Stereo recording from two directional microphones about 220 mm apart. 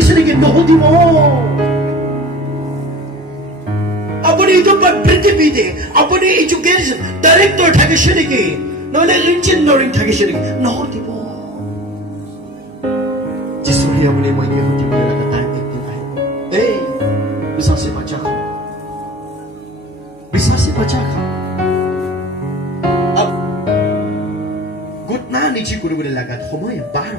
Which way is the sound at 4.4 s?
40° right (ahead or behind).